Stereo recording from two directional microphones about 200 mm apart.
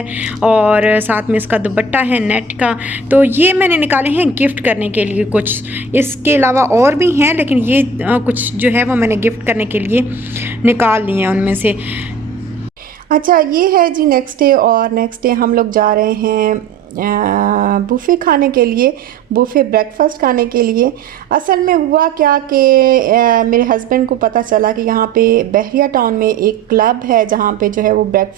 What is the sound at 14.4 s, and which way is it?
A woman's voice, 45° right (ahead or behind).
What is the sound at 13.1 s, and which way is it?
A woman's voice, 45° right (ahead or behind).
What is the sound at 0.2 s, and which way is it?
A woman's voice, 5° right (ahead or behind).